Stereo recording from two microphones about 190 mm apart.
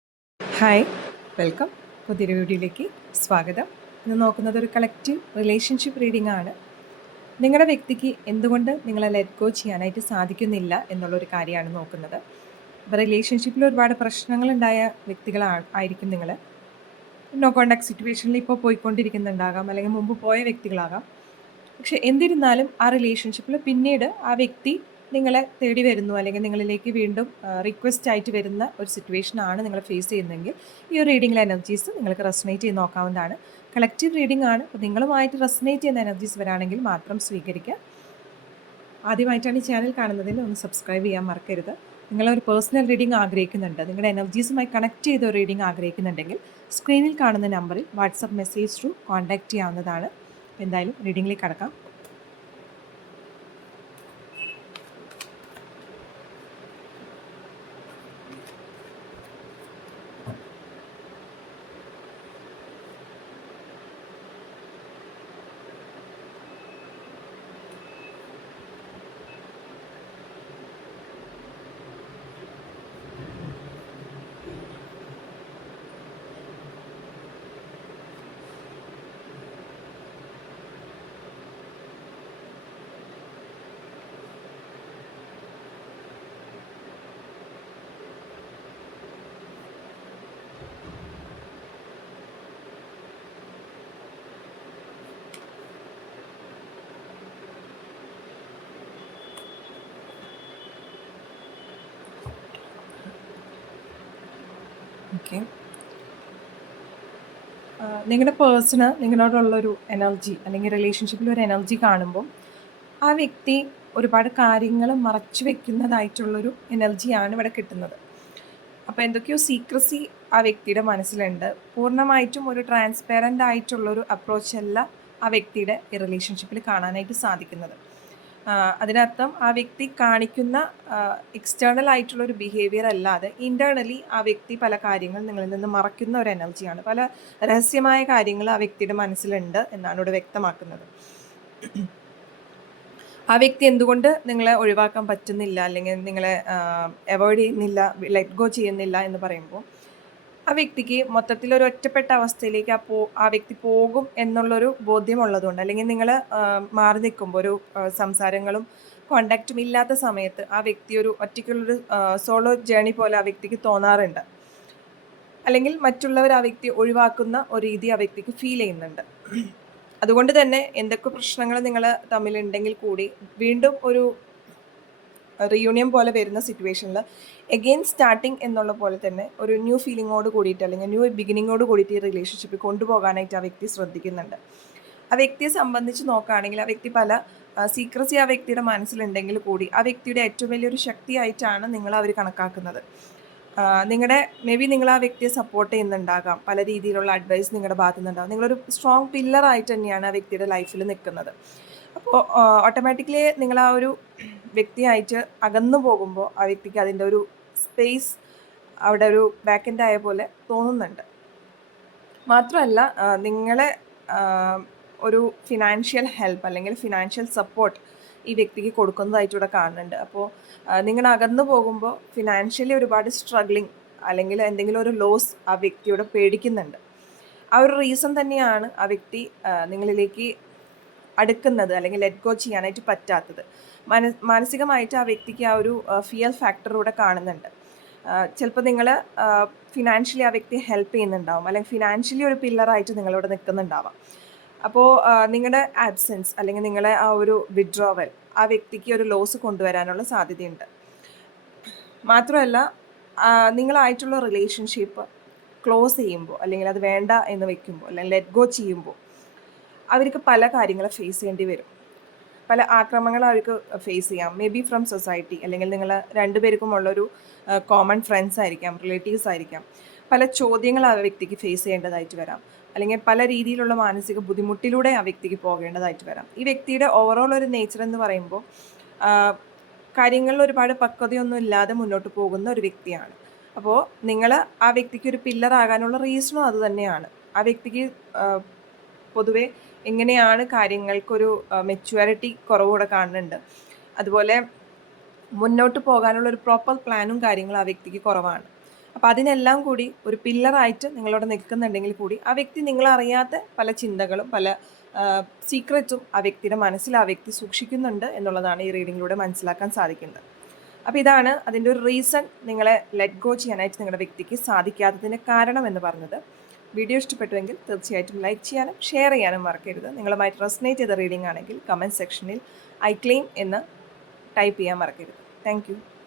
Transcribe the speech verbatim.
Hi, welcome. പുതിയൊരു വീഡിയോയിലേക്ക് സ്വാഗതം. ഇന്ന് നോക്കുന്നത് ഒരു കളക്റ്റീവ് റിലേഷൻഷിപ്പ് റീഡിംഗ് ആണ്. നിങ്ങളുടെ വ്യക്തിക്ക് എന്തുകൊണ്ട് നിങ്ങളെ ലെറ്റ് ഗോ ചെയ്യാനായിട്ട് സാധിക്കുന്നില്ല എന്നുള്ളൊരു കാര്യമാണ് നോക്കുന്നത്. അപ്പോൾ റിലേഷൻഷിപ്പിൽ ഒരുപാട് പ്രശ്നങ്ങളുണ്ടായ വ്യക്തികളാണ് ആയിരിക്കും നിങ്ങൾ. നോ കോണ്ടാക്ട് സിറ്റുവേഷനിൽ ഇപ്പോൾ പോയിക്കൊണ്ടിരിക്കുന്നുണ്ടാകാം, അല്ലെങ്കിൽ മുമ്പ് പോയ വ്യക്തികളാകാം. പക്ഷെ എന്നിരുന്നാലും ആ റിലേഷൻഷിപ്പിൽ പിന്നീട് ആ വ്യക്തി നിങ്ങളെ തേടി വരുന്നു, അല്ലെങ്കിൽ നിങ്ങളിലേക്ക് വീണ്ടും റിക്വസ്റ്റ് ആയിട്ട് വരുന്ന ഒരു സിറ്റുവേഷനാണ് നിങ്ങൾ ഫേസ് ചെയ്യുന്നതെങ്കിൽ ഈ ഒരു റീഡിങ്ങിലെ എനർജീസ് നിങ്ങൾക്ക് റെസനേറ്റ് ചെയ്ത് നോക്കാവുന്നതാണ്. കളക്റ്റീവ് റീഡിംഗ് ആണ്. അപ്പോൾ നിങ്ങളുമായിട്ട് റെസനേറ്റ് ചെയ്യുന്ന എനർജീസ് വരാണെങ്കിൽ മാത്രം സ്വീകരിക്കുക. ആദ്യമായിട്ടാണ് ഈ ചാനൽ കാണുന്നതിൽ ഒന്ന് സബ്സ്ക്രൈബ് ചെയ്യാൻ മറക്കരുത്. നിങ്ങളൊരു പേഴ്സണൽ റീഡിംഗ് ആഗ്രഹിക്കുന്നുണ്ട്, നിങ്ങളുടെ എനർജീസുമായി കണക്ട് ചെയ്ത ഒരു റീഡിംഗ് ആഗ്രഹിക്കുന്നുണ്ടെങ്കിൽ സ്ക്രീനിൽ കാണുന്ന നമ്പറിൽ വാട്സപ്പ് മെസ്സേജ് ത്രൂ കോൺടാക്റ്റ് ചെയ്യാവുന്നതാണ്. എന്തായാലും റീഡിങ്ങിലേക്ക് കടക്കാം. ഓക്കെ, നിങ്ങളുടെ പേഴ്സണ് നിങ്ങളോടുള്ളൊരു എനർജി അല്ലെങ്കിൽ റിലേഷൻഷിപ്പിൽ ഒരു എനർജി കാണുമ്പോൾ ആ വ്യക്തി ഒരുപാട് കാര്യങ്ങൾ മറച്ചു വെക്കുന്നതായിട്ടുള്ളൊരു എനർജിയാണ് ഇവിടെ കിട്ടുന്നത്. അപ്പോൾ എന്തൊക്കെയോ സീക്രസി ആ വ്യക്തിയുടെ മനസ്സിലുണ്ട്. പൂർണ്ണമായിട്ടും ഒരു ട്രാൻസ്പെറൻ്റ് ആയിട്ടുള്ളൊരു അപ്രോച്ചല്ല ആ വ്യക്തിയുടെ ഈ റിലേഷൻഷിപ്പിൽ കാണാനായിട്ട് സാധിക്കുന്നത്. അതിനർത്ഥം ആ വ്യക്തി കാണിക്കുന്ന എക്സ്റ്റേണൽ ആയിട്ടുള്ളൊരു ബിഹേവിയർ അല്ലാതെ ഇൻറ്റേർണലി ആ വ്യക്തി പല കാര്യങ്ങൾ നിങ്ങളിൽ നിന്ന് മറയ്ക്കുന്ന ഒരു എനർജിയാണ്. പല രഹസ്യമായ കാര്യങ്ങൾ ആ വ്യക്തിയുടെ മനസ്സിലുണ്ട് എന്നാണ് ഇവിടെ വ്യക്തമാക്കുന്നത്. ആ വ്യക്തി എന്തുകൊണ്ട് നിങ്ങളെ ഒഴിവാക്കാൻ പറ്റുന്നില്ല, അല്ലെങ്കിൽ നിങ്ങളെ അവോയ്ഡ് ചെയ്യുന്നില്ല, ലെറ്റ് ഗോ ചെയ്യുന്നില്ല എന്ന് പറയുമ്പോൾ ആ വ്യക്തിക്ക് മൊത്തത്തിലൊരു ഒറ്റപ്പെട്ട അവസ്ഥയിലേക്ക് ആ പോ ആ വ്യക്തി പോകും എന്നുള്ളൊരു ബോധ്യമുള്ളതുകൊണ്ട്, അല്ലെങ്കിൽ നിങ്ങൾ മാറി നിൽക്കുമ്പോൾ ഒരു സംസാരങ്ങളും കോണ്ടാക്റ്റും ഇല്ലാത്ത സമയത്ത് ആ വ്യക്തി ഒരു ഒറ്റയ്ക്കുള്ളൊരു സോളോ ജേണി പോലെ ആ വ്യക്തിക്ക് തോന്നാറുണ്ട്. അല്ലെങ്കിൽ മറ്റുള്ളവർ ആ വ്യക്തി ഒഴിവാക്കുന്ന ഒരു രീതി ആ വ്യക്തിക്ക് ഫീൽ ചെയ്യുന്നുണ്ട്. അതുകൊണ്ട് തന്നെ എന്തൊക്കെ പ്രശ്നങ്ങൾ നിങ്ങൾ തമ്മിലുണ്ടെങ്കിൽ കൂടി വീണ്ടും ഒരു റീയൂണിയൻ പോലെ വരുന്ന സിറ്റുവേഷനിൽ എഗെയിൻ സ്റ്റാർട്ടിങ് എന്നുള്ള പോലെ തന്നെ ഒരു ന്യൂ ഫീലിങ്ങോട് കൂടിയിട്ട് അല്ലെങ്കിൽ ന്യൂ ബിഗിനിങ്ങോട് കൂടിയിട്ട് ഈ റിലേഷൻഷിപ്പ് കൊണ്ടുപോകാനായിട്ട് ആ വ്യക്തി ശ്രദ്ധിക്കുന്നുണ്ട്. ആ വ്യക്തിയെ സംബന്ധിച്ച് നോക്കുകയാണെങ്കിൽ ആ വ്യക്തി പല സീക്രസി ആ വ്യക്തിയുടെ മനസ്സിലുണ്ടെങ്കിൽ കൂടി ആ വ്യക്തിയുടെ ഏറ്റവും വലിയൊരു ശക്തിയായിട്ടാണ് നിങ്ങൾ അവർ കണക്കാക്കുന്നത്. നിങ്ങളുടെ മേ ബി നിങ്ങൾ ആ വ്യക്തിയെ സപ്പോർട്ട് ചെയ്യുന്നുണ്ടാകാം, പല രീതിയിലുള്ള അഡ്വൈസ് നിങ്ങളുടെ ഭാഗത്തു നിന്നുണ്ടാകും. നിങ്ങളൊരു സ്ട്രോങ് പില്ലറായിട്ട് തന്നെയാണ് ആ വ്യക്തിയുടെ ലൈഫിൽ നിൽക്കുന്നത്. അപ്പോൾ ഓട്ടോമാറ്റിക്കലി നിങ്ങൾ ആ ഒരു വ്യക്തിയായിട്ട് അകന്നു പോകുമ്പോൾ ആ വ്യക്തിക്ക് അതിൻ്റെ ഒരു സ്പേസ് അവിടെ ഒരു വാക്കൻ്റ് ആയ പോലെ തോന്നുന്നുണ്ട്. മാത്രമല്ല നിങ്ങളെ ഒരു ഫിനാൻഷ്യൽ ഹെൽപ്പ് അല്ലെങ്കിൽ ഫിനാൻഷ്യൽ സപ്പോർട്ട് ഈ വ്യക്തിക്ക് കൊടുക്കുന്നതായിട്ടൂടെ കാണുന്നുണ്ട്. അപ്പോൾ നിങ്ങൾ അകന്നു പോകുമ്പോൾ ഫിനാൻഷ്യലി ഒരുപാട് സ്ട്രഗ്ലിങ് അല്ലെങ്കിൽ എന്തെങ്കിലും ഒരു ലോസ് ആ വ്യക്തിയോട് പേടിക്കുന്നുണ്ട്. ആ ഒരു റീസൺ തന്നെയാണ് ആ വ്യക്തി നിങ്ങളിലേക്ക് അടുക്കുന്നത് അല്ലെങ്കിൽ ലെറ്റ് ഗോ ചെയ്യാനായിട്ട് പറ്റാത്തത്. മന മാനസികമായിട്ട് ആ വ്യക്തിക്ക് ആ ഒരു ഫിയർ ഫാക്ടറൂടെ കാണുന്നുണ്ട്. ചിലപ്പോൾ നിങ്ങൾ ഫിനാൻഷ്യലി ആ വ്യക്തി ഹെൽപ്പ് ചെയ്യുന്നുണ്ടാവും, അല്ലെങ്കിൽ ഫിനാൻഷ്യലി ഒരു പില്ലറായിട്ട് നിങ്ങളിവിടെ നിൽക്കുന്നുണ്ടാവാം. അപ്പോൾ നിങ്ങളുടെ ആബ്സെൻസ് അല്ലെങ്കിൽ നിങ്ങളെ ആ ഒരു വിഡ്രോവൽ ആ വ്യക്തിക്ക് ഒരു ലോസ് കൊണ്ടുവരാനുള്ള സാധ്യതയുണ്ട്. മാത്രമല്ല നിങ്ങളായിട്ടുള്ള റിലേഷൻഷിപ്പ് ക്ലോസ് ചെയ്യുമ്പോൾ അല്ലെങ്കിൽ അത് വേണ്ട എന്ന് വെക്കുമ്പോൾ അല്ലെങ്കിൽ ലെറ്റ് ഗോ ചെയ്യുമ്പോൾ അവർക്ക് പല കാര്യങ്ങൾ ഫേസ് ചെയ്യേണ്ടി വരും. പല ആക്രമണങ്ങൾ അവർക്ക് ഫേസ് ചെയ്യാം. മേ ബി ഫ്രം സൊസൈറ്റി, അല്ലെങ്കിൽ നിങ്ങൾ രണ്ടുപേർക്കും ഉള്ളൊരു കോമൺ ഫ്രണ്ട്സ് ആയിരിക്കാം, റിലേറ്റീവ്സ് ആയിരിക്കാം. പല ചോദ്യങ്ങൾ ആ വ്യക്തിക്ക് ഫേസ് ചെയ്യേണ്ടതായിട്ട് വരാം, അല്ലെങ്കിൽ പല രീതിയിലുള്ള മാനസിക ബുദ്ധിമുട്ടിലൂടെ ആ വ്യക്തിക്ക് പോകേണ്ടതായിട്ട് വരാം. ഈ വ്യക്തിയുടെ ഓവറോൾ ഒരു നേച്ചർ എന്ന് പറയുമ്പോൾ കാര്യങ്ങളിൽ ഒരുപാട് പക്വതയൊന്നും ഇല്ലാതെ മുന്നോട്ട് പോകുന്ന ഒരു വ്യക്തിയാണ്. അപ്പോൾ നിങ്ങൾ ആ വ്യക്തിക്ക് ഒരു പില്ലറാകാനുള്ള റീസണും അത് തന്നെയാണ്. ആ വ്യക്തിക്ക് പൊതുവെ എങ്ങനെയാണ് കാര്യങ്ങൾക്കൊരു മെച്യൂരിറ്റി കുറവുകൂടെ കാണുന്നുണ്ട്. അതുപോലെ മുന്നോട്ട് പോകാനുള്ള ഒരു പ്രോപ്പർ പ്ലാനും കാര്യങ്ങളും ആ വ്യക്തിക്ക് കുറവാണ്. അപ്പോൾ അതിനെല്ലാം കൂടി ഒരു പില്ലറായിട്ട് നിങ്ങളവിടെ നിൽക്കുന്നുണ്ടെങ്കിൽ കൂടി ആ വ്യക്തി നിങ്ങളറിയാത്ത പല ചിന്തകളും പല സീക്രറ്റും ആ വ്യക്തിയുടെ മനസ്സിൽ ആ വ്യക്തി സൂക്ഷിക്കുന്നുണ്ട് എന്നുള്ളതാണ് ഈ റീഡിങ്ങിലൂടെ മനസ്സിലാക്കാൻ സാധിക്കുന്നത്. അപ്പോൾ ഇതാണ് അതിൻ്റെ ഒരു റീസൺ നിങ്ങളെ ലെറ്റ് ഗോ ചെയ്യാനായിട്ട് നിങ്ങളുടെ വ്യക്തിക്ക് സാധിക്കാത്തതിന് കാരണം എന്ന് പറഞ്ഞത്. വീഡിയോ ഇഷ്ടപ്പെട്ടുവെങ്കിൽ തീർച്ചയായിട്ടും ലൈക്ക് ചെയ്യാനും ഷെയർ ചെയ്യാനും മറക്കരുത്. നിങ്ങളുമായിട്ട് റെസനേറ്റ് ചെയ്ത റീഡിംഗ് ആണെങ്കിൽ കമൻറ്റ് സെക്ഷനിൽ ഐ ക്ലെയിം എന്ന് ടൈപ്പ് ചെയ്യാൻ മറക്കരുത്. Thank you.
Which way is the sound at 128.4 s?
45° right (ahead or behind).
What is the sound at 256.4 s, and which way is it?
A woman's voice, 50° right (ahead or behind).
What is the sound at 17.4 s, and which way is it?
Speech, 45° right (ahead or behind).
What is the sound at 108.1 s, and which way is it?
Speech, 35° right (ahead or behind).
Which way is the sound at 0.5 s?
45° right (ahead or behind).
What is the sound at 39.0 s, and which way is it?
A woman's voice, 40° right (ahead or behind).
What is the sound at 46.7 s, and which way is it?
A woman's voice, 45° right (ahead or behind).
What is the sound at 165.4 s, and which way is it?
A woman's voice, 45° right (ahead or behind).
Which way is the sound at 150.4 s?
40° right (ahead or behind).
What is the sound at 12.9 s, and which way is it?
Speech, 45° right (ahead or behind).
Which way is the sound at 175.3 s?
40° right (ahead or behind).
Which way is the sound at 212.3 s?
45° right (ahead or behind).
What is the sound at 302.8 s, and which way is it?
A woman's voice, 45° right (ahead or behind).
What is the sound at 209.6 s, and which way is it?
Speech, 45° right (ahead or behind).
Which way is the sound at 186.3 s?
40° right (ahead or behind).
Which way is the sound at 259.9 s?
45° right (ahead or behind).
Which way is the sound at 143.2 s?
45° right (ahead or behind).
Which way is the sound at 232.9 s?
45° right (ahead or behind).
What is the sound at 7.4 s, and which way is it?
Speech, 45° right (ahead or behind).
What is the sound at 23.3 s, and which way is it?
A woman's voice, 45° right (ahead or behind).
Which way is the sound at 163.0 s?
50° right (ahead or behind).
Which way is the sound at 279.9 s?
45° right (ahead or behind).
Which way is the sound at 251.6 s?
45° right (ahead or behind).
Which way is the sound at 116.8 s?
40° right (ahead or behind).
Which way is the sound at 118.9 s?
40° right (ahead or behind).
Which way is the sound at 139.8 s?
40° right (ahead or behind).